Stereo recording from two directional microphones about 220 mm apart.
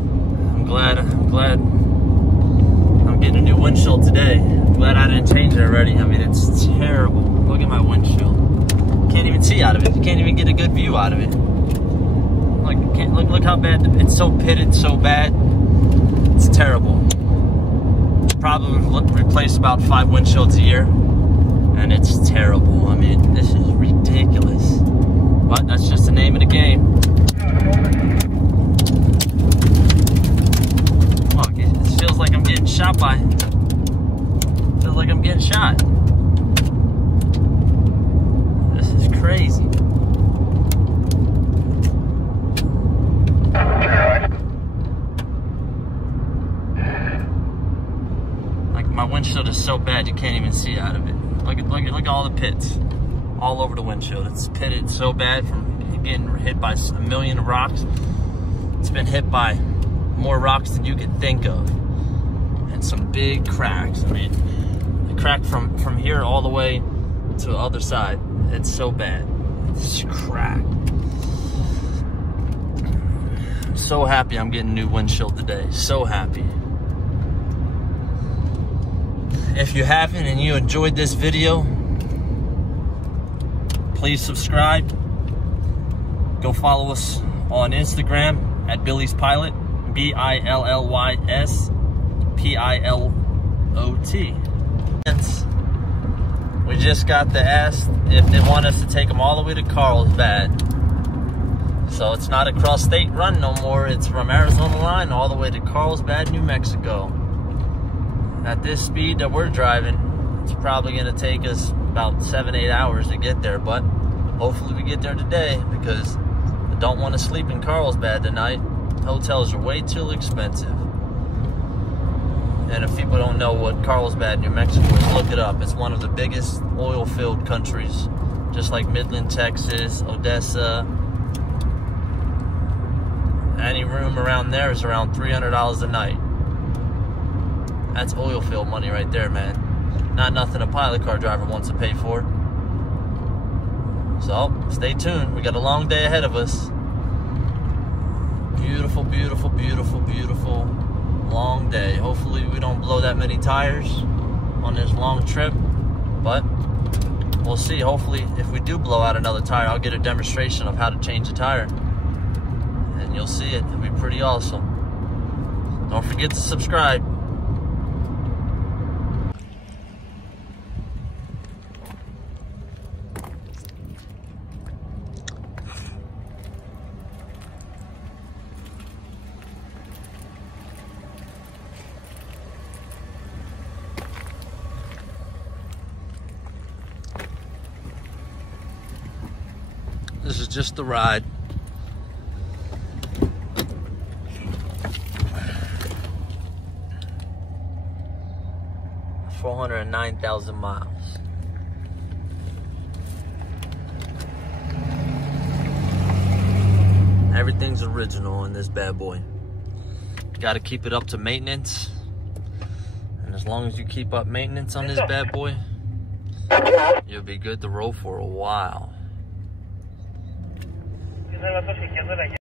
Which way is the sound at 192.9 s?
25° left (ahead or behind).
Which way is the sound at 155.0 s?
5° right (ahead or behind).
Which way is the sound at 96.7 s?
Centre (ahead or behind).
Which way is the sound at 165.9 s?
5° right (ahead or behind).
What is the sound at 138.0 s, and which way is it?
Speech, centre (ahead or behind).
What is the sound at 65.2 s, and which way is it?
Speech, centre (ahead or behind).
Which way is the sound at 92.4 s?
Centre (ahead or behind).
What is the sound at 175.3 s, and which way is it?
Biting, 10° left (ahead or behind).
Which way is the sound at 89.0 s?
5° right (ahead or behind).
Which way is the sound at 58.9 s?
Centre (ahead or behind).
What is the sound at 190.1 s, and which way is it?
Vehicle, centre (ahead or behind).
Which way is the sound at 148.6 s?
Centre (ahead or behind).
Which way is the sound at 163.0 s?
Centre (ahead or behind).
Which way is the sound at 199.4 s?
5° right (ahead or behind).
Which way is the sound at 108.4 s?
5° right (ahead or behind).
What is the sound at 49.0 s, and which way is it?
Speech, 5° right (ahead or behind).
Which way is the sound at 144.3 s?
Centre (ahead or behind).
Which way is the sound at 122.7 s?
5° right (ahead or behind).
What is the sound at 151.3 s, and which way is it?
Speech, centre (ahead or behind).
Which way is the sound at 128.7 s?
5° right (ahead or behind).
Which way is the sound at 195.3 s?
Centre (ahead or behind).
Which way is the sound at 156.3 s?
Centre (ahead or behind).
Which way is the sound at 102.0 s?
Centre (ahead or behind).